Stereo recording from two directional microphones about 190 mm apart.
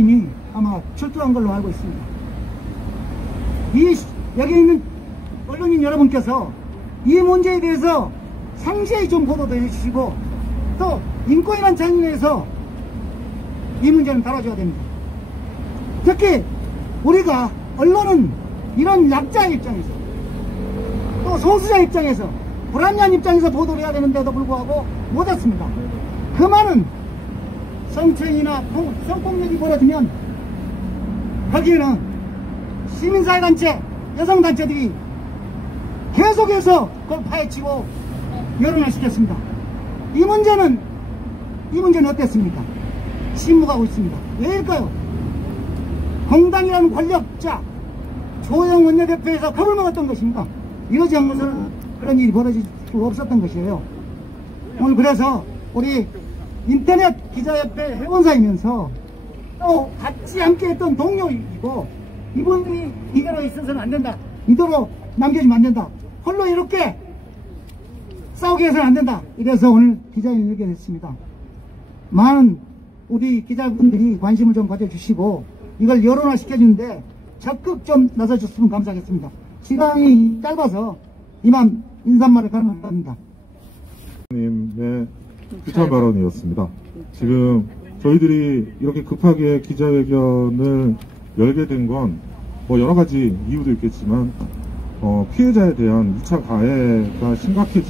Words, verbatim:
이 아마 출두한 걸로 알고 있습니다. 이 여기 있는 언론인 여러분께서 이 문제에 대해서 상세히 좀 보도도 해주시고 또 인권이란 차원에서 이 문제는 다뤄줘야 됩니다. 특히 우리가 언론은 이런 약자 입장에서 또 소수자 입장에서 불합리한 입장에서 보도를 해야 되는데도 불구하고 못했습니다. 그 많은 성추행이나 성폭력이 벌어지면 거기에는 시민사회단체, 여성단체들이 계속해서 그걸 파헤치고 여론을 시켰습니다. 이 문제는 이 문제는 어땠습니까? 침묵하고 있습니다. 왜일까요? 공당이라는 권력자 조영 원내대표에서 겁을 먹었던 것입니다. 이러지 않고서는 그런 일이 벌어질 수 없었던 것이에요. 오늘 그래서 우리 인터넷 기자협회 회원사이면서 또 같이 함께 했던 동료이고 이분들이 이대로 있어서는 안 된다. 이대로 남겨주면 안 된다. 홀로 이렇게 싸우게 해서는 안 된다. 이래서 오늘 기자회견을 열게 됐습니다. 많은 우리 기자분들이 관심을 좀 가져주시고 이걸 여론화 시켜주는데 적극 좀 나서줬으면 감사하겠습니다. 시간이 짧아서 이만 인사말을 가능합니다. 님의 부차 발언이었습니다. 지금 저희들이 이렇게 급하게 기자회견을 열게 된 건 뭐 여러 가지 이유도 있겠지만 어, 피해자에 대한 이 차 가해가 심각해지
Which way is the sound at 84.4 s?
15° left (ahead or behind).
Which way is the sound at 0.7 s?
15° left (ahead or behind).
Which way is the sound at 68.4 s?
15° left (ahead or behind).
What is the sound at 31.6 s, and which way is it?
Speech, 20° left (ahead or behind).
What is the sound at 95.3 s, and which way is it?
A man's voice, 15° left (ahead or behind).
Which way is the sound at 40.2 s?
20° left (ahead or behind).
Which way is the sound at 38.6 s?
20° left (ahead or behind).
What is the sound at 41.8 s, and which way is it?
A man's voice, 20° left (ahead or behind).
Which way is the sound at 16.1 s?
15° left (ahead or behind).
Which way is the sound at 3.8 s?
15° left (ahead or behind).